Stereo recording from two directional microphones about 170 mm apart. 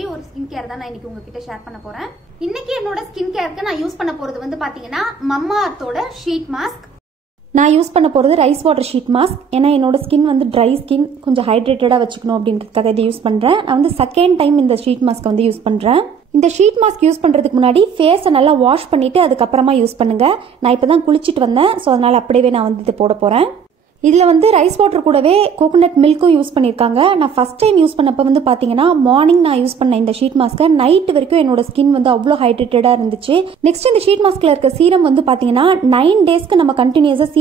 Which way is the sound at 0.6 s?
Centre (ahead or behind).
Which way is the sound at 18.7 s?
35° right (ahead or behind).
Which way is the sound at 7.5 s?
40° right (ahead or behind).